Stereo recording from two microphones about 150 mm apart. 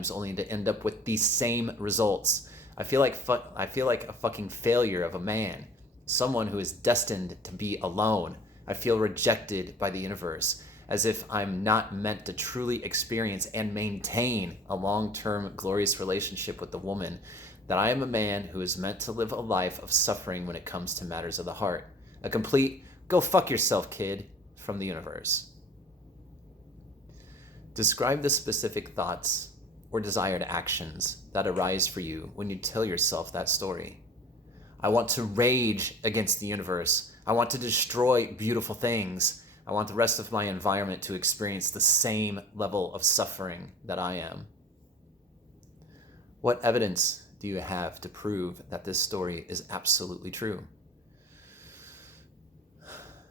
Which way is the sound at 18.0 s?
20° right (ahead or behind).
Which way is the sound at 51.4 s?
15° right (ahead or behind).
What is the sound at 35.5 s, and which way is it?
A man's voice, 20° right (ahead or behind).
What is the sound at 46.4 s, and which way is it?
Speech, 15° right (ahead or behind).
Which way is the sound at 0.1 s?
15° right (ahead or behind).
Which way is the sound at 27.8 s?
20° right (ahead or behind).